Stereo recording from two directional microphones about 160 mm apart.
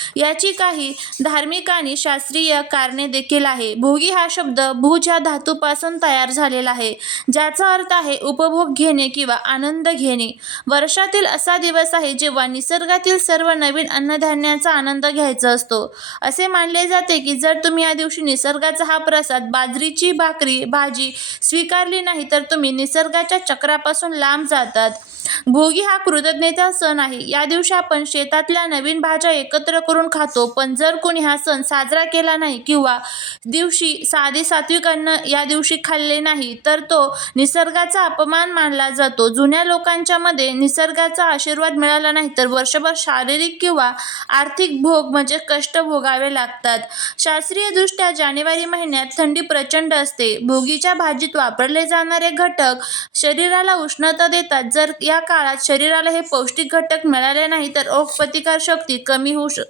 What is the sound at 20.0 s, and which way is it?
A woman's voice, 30° right (ahead or behind).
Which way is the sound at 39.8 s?
25° right (ahead or behind).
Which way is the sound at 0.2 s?
30° right (ahead or behind).